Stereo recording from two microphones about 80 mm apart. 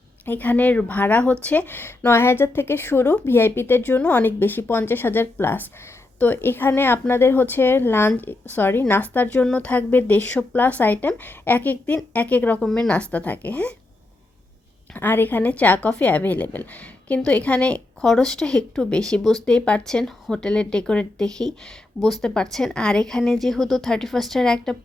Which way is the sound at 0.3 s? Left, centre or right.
Left.